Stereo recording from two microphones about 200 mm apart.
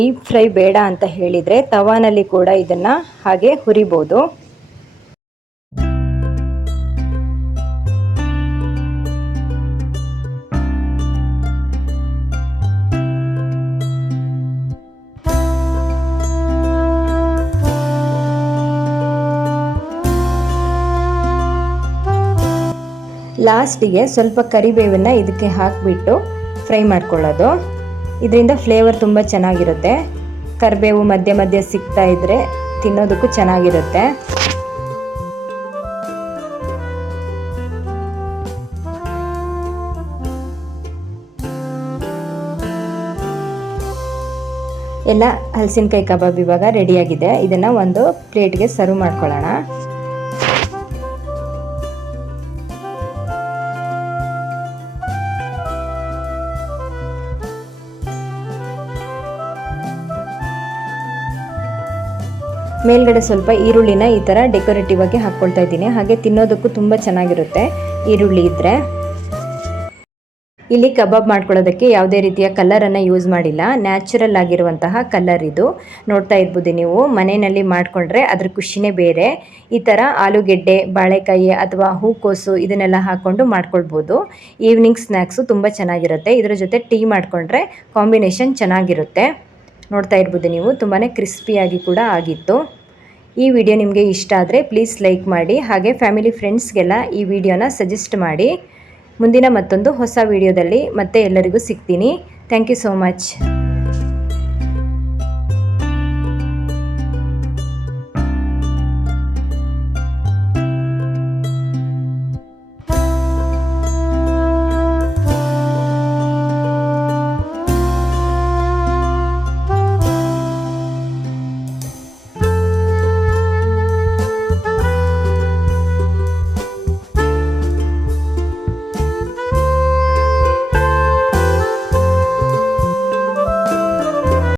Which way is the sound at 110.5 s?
Centre (ahead or behind).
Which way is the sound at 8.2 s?
Centre (ahead or behind).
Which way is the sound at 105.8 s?
Centre (ahead or behind).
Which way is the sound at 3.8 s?
10° left (ahead or behind).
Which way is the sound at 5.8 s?
Centre (ahead or behind).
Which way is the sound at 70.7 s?
10° right (ahead or behind).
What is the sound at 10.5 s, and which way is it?
Music, centre (ahead or behind).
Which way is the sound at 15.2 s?
Centre (ahead or behind).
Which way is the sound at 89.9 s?
Centre (ahead or behind).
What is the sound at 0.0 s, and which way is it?
A woman's voice, 5° right (ahead or behind).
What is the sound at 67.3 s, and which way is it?
Music, centre (ahead or behind).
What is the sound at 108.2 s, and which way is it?
Music, centre (ahead or behind).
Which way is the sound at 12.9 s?
Centre (ahead or behind).